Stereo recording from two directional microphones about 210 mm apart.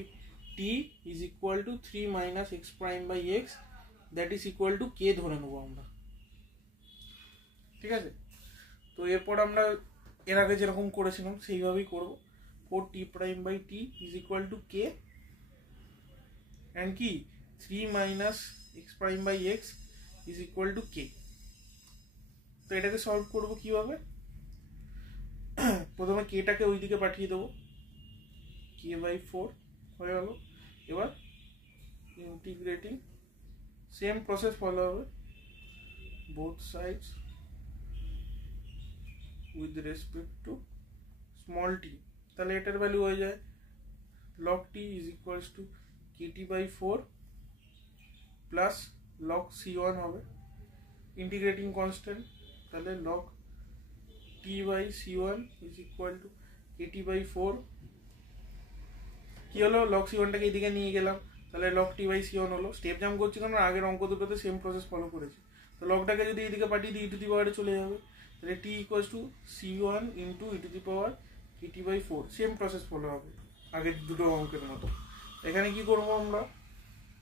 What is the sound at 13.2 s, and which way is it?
Speech, 40° right (ahead or behind).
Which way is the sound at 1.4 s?
30° right (ahead or behind).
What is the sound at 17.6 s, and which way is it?
Speech, 40° right (ahead or behind).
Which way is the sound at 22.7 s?
45° right (ahead or behind).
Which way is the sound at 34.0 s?
40° right (ahead or behind).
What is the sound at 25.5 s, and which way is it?
Speech, 40° right (ahead or behind).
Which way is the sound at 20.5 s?
40° right (ahead or behind).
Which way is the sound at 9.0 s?
55° right (ahead or behind).